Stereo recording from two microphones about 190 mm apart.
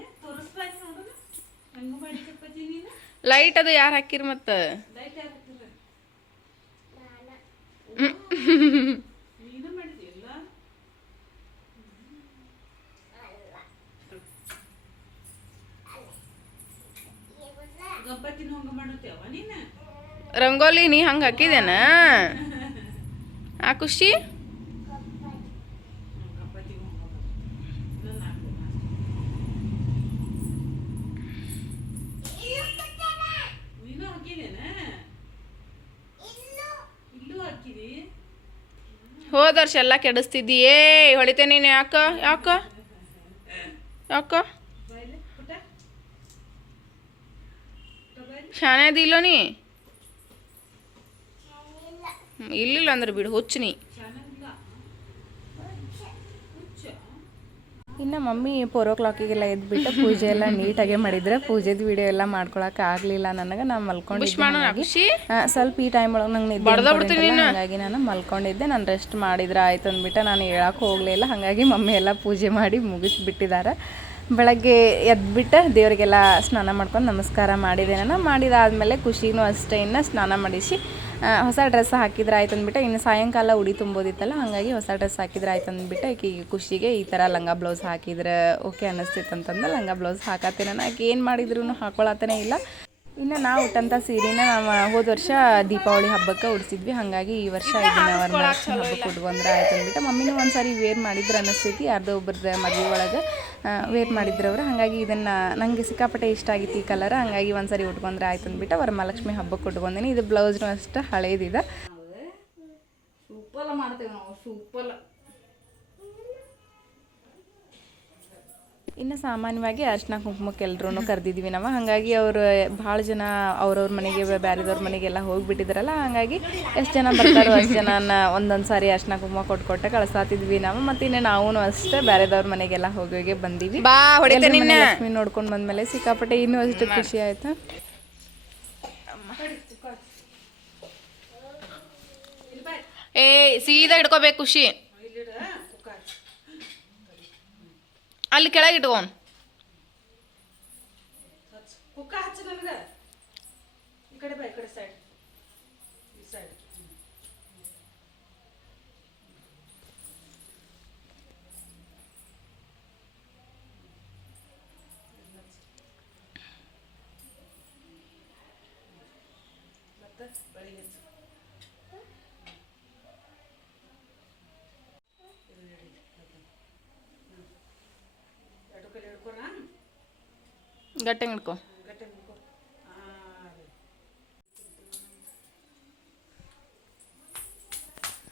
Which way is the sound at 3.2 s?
5° left (ahead or behind).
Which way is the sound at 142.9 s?
10° left (ahead or behind).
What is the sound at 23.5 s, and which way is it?
Speech, centre (ahead or behind).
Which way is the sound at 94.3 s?
5° right (ahead or behind).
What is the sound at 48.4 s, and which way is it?
A woman's voice, 5° right (ahead or behind).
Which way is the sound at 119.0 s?
10° right (ahead or behind).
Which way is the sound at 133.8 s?
20° right (ahead or behind).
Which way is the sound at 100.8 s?
Centre (ahead or behind).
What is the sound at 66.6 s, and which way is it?
A woman's voice, 10° left (ahead or behind).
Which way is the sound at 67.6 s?
5° right (ahead or behind).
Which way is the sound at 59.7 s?
10° left (ahead or behind).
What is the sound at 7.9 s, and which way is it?
Laughter, 10° left (ahead or behind).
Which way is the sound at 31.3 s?
Centre (ahead or behind).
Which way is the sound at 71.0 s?
5° right (ahead or behind).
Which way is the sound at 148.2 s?
5° right (ahead or behind).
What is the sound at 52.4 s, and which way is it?
A woman's voice, centre (ahead or behind).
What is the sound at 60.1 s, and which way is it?
A woman's voice, 10° right (ahead or behind).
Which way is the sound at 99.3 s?
60° right (ahead or behind).